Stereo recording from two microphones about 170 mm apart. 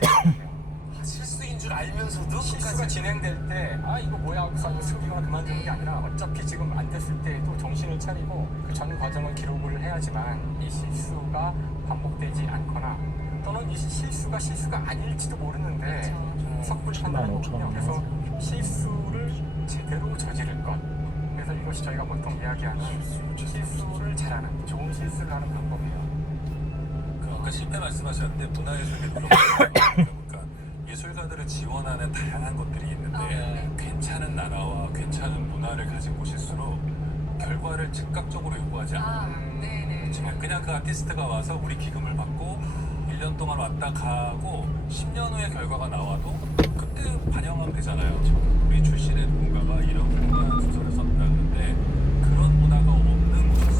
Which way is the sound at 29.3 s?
40° right (ahead or behind).